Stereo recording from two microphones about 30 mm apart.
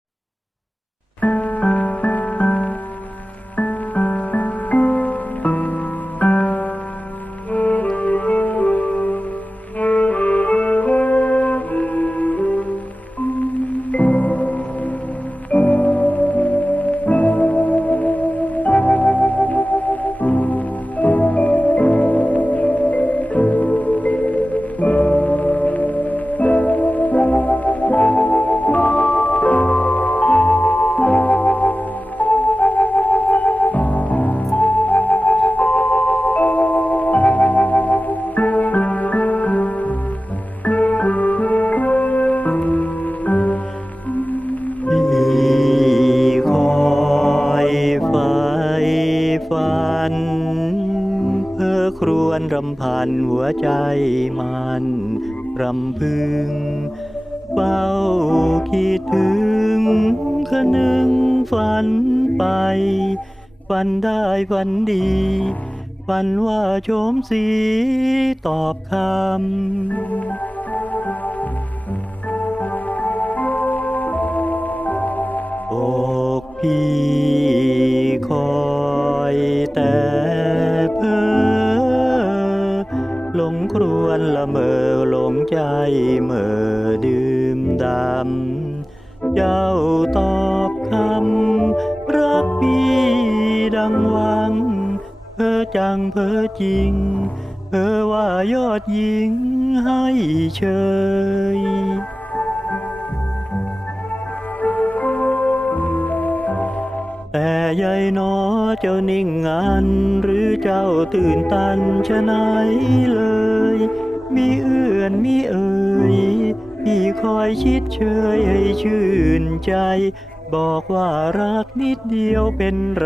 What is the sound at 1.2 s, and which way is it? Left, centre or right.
Music, left.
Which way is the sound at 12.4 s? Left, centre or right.
Left.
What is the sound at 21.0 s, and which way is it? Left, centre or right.
Music, left.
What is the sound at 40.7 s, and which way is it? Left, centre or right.
Music, left.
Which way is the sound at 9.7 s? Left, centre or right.
Left.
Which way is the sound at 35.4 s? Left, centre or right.
Left.